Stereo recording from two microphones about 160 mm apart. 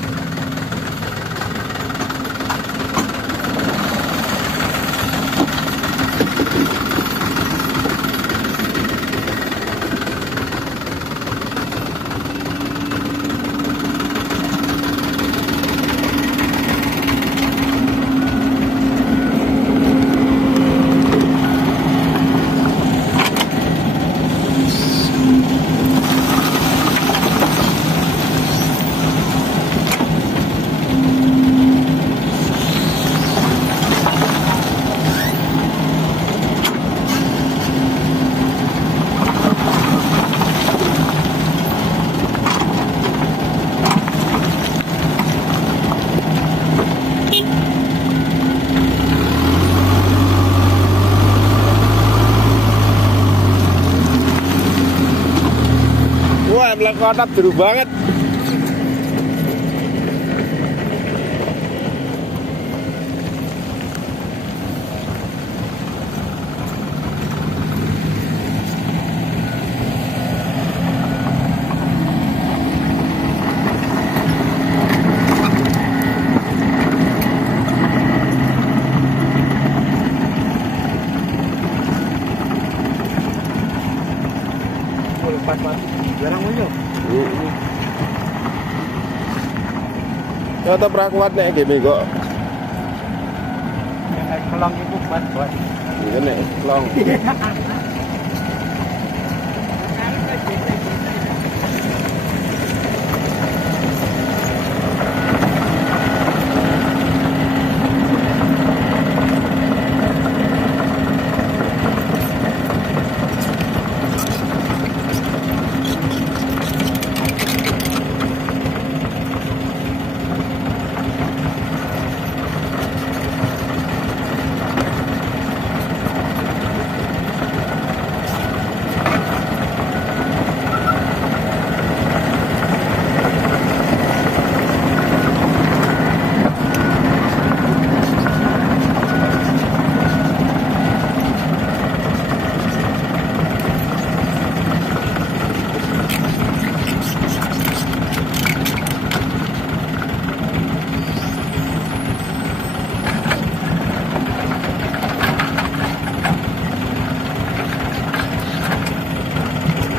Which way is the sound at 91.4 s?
30° right (ahead or behind).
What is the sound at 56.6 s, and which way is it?
Vehicle, 50° right (ahead or behind).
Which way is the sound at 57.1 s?
40° right (ahead or behind).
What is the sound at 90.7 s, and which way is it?
Speech, 35° right (ahead or behind).